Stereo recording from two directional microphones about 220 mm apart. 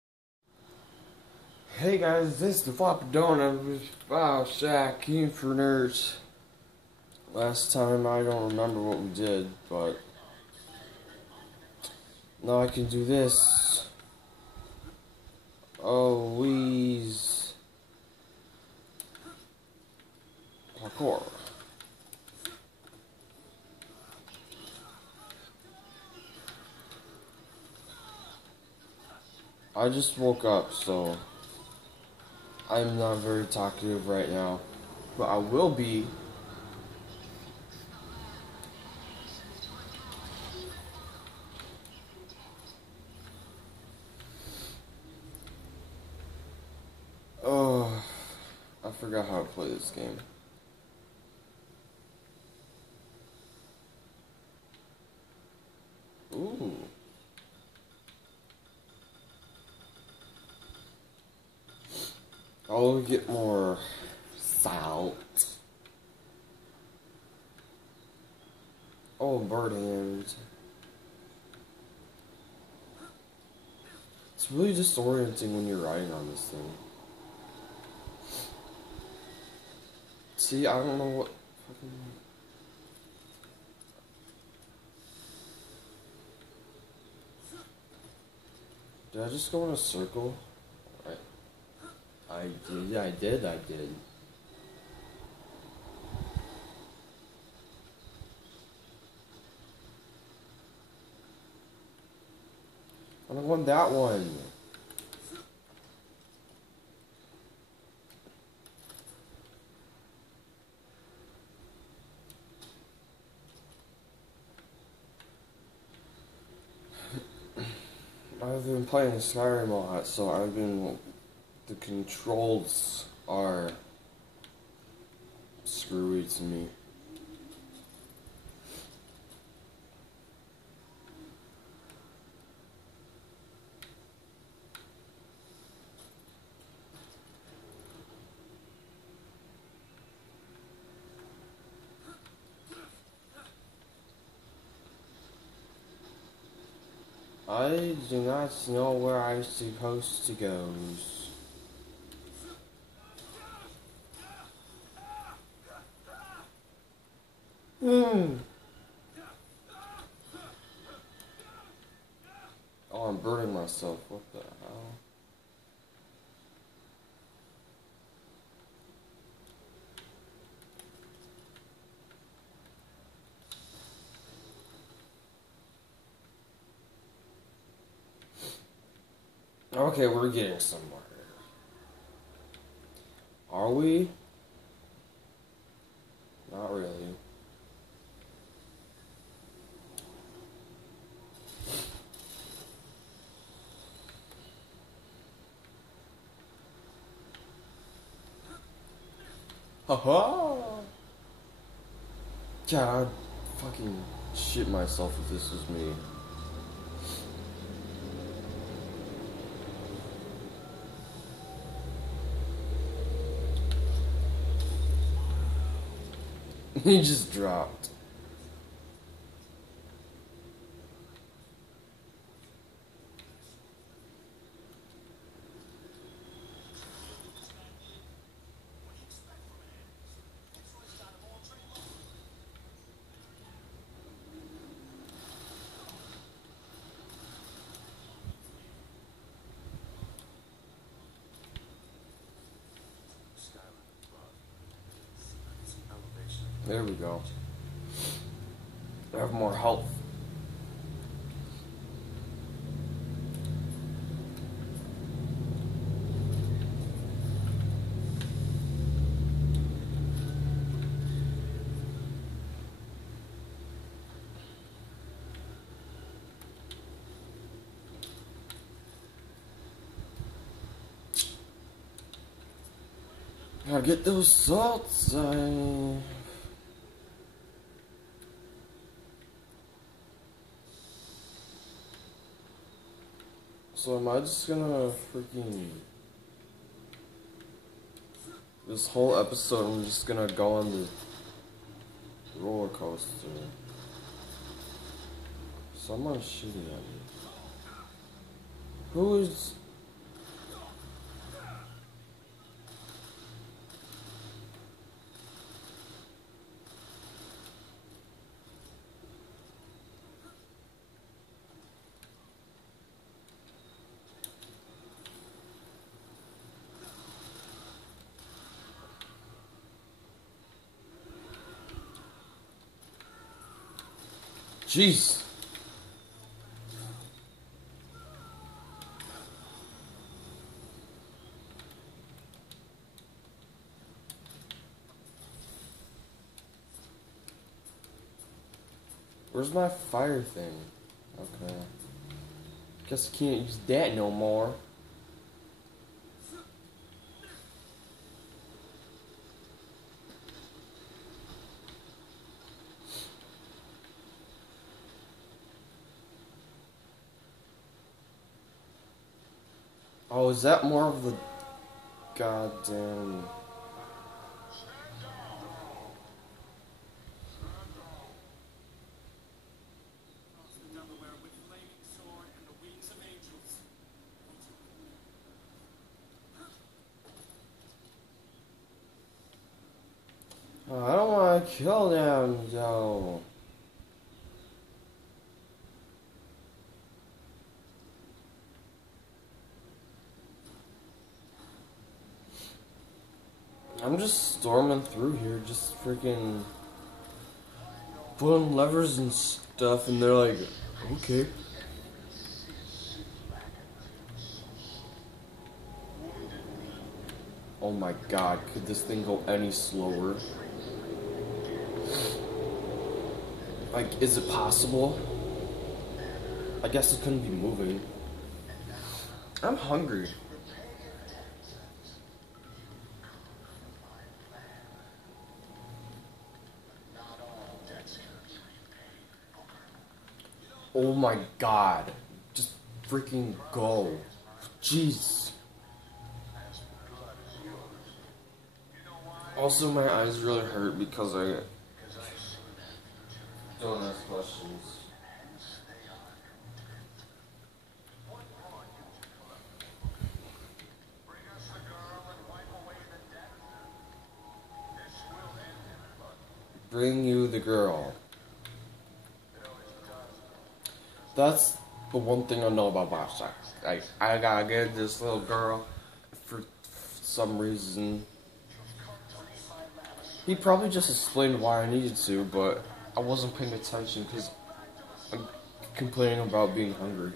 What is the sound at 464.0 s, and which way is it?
Speech, 10° left (ahead or behind).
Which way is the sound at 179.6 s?
25° left (ahead or behind).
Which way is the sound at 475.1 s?
5° right (ahead or behind).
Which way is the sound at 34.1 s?
20° left (ahead or behind).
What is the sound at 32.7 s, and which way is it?
Speech, 20° left (ahead or behind).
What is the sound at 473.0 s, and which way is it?
Speech, 5° right (ahead or behind).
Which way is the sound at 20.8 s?
10° left (ahead or behind).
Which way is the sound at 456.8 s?
20° left (ahead or behind).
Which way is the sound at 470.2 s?
10° left (ahead or behind).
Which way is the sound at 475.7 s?
10° left (ahead or behind).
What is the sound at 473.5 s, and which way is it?
Speech, 15° right (ahead or behind).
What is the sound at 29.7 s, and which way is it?
Speech, 20° left (ahead or behind).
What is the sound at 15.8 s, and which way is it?
Speech, 20° left (ahead or behind).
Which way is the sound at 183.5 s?
25° left (ahead or behind).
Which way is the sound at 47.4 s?
5° left (ahead or behind).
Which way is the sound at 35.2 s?
10° left (ahead or behind).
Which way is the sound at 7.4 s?
20° left (ahead or behind).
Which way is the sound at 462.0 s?
20° left (ahead or behind).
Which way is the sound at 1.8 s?
10° left (ahead or behind).